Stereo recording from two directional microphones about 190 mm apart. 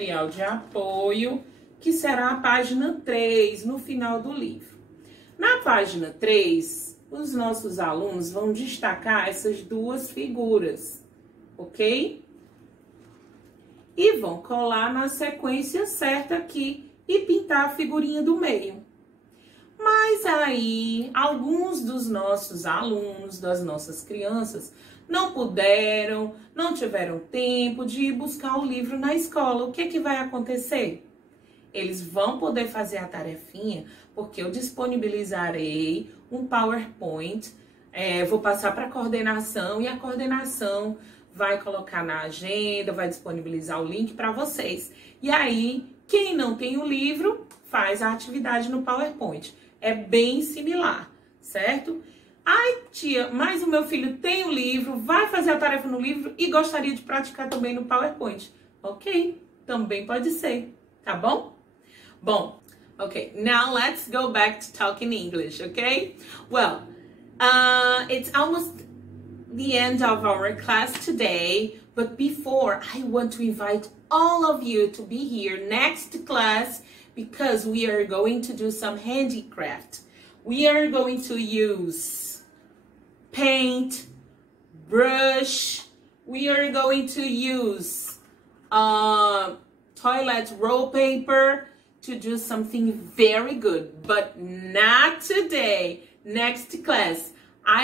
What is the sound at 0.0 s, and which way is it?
Speech, centre (ahead or behind).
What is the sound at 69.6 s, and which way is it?
Speech, centre (ahead or behind).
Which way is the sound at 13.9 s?
15° left (ahead or behind).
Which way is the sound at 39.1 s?
Centre (ahead or behind).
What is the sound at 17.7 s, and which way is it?
Speech, 15° left (ahead or behind).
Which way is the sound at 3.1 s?
15° left (ahead or behind).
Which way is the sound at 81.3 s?
Centre (ahead or behind).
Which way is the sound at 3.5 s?
Centre (ahead or behind).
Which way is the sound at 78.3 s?
Centre (ahead or behind).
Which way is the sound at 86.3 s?
15° left (ahead or behind).